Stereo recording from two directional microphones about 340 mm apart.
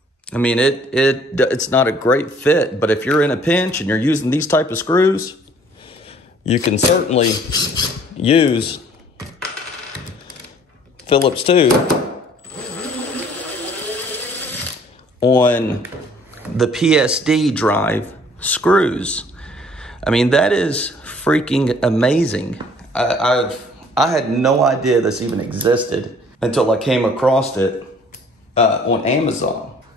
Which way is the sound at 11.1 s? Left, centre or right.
Centre.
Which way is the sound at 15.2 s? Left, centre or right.
Centre.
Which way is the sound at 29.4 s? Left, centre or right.
Left.